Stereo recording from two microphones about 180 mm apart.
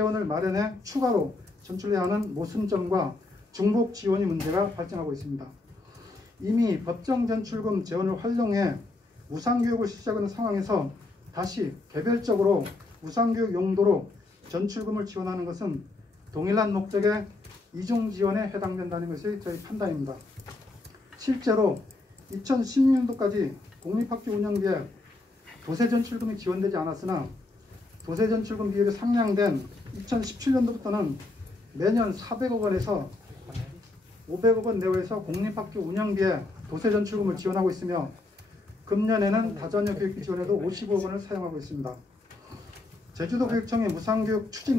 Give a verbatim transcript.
회원을 마련해 추가로 선출해야 하는 모순점과 중복 지원이 문제가 발생하고 있습니다. 이미 법정 전출금 재원을 활용해 무상교육을 시작하는 상황에서 다시 개별적으로 무상교육 용도로 전출금을 지원하는 것은 동일한 목적의 이중 지원에 해당된다는 것이 저희 판단입니다. 실제로 이천십육 년도까지 공립학교 운영비에 도세 전출금이 지원되지 않았으나 도세 전출금 비율이 상향된 이천십칠 년도부터는 매년 사백억 원에서 오백억 원 내외에서 공립학교 운영비에 도세 전출금을 지원하고 있으며 금년에는 다자녀 교육비 지원에도 오십오억 원을 사용하고 있습니다. 제주도 교육청의 무상교육 추진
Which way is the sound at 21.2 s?
20° right (ahead or behind).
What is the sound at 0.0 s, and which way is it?
Speech, 20° right (ahead or behind).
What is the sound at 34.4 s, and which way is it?
Speech, 20° right (ahead or behind).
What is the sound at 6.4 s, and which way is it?
Speech, 20° right (ahead or behind).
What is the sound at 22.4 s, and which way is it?
Speech, 20° right (ahead or behind).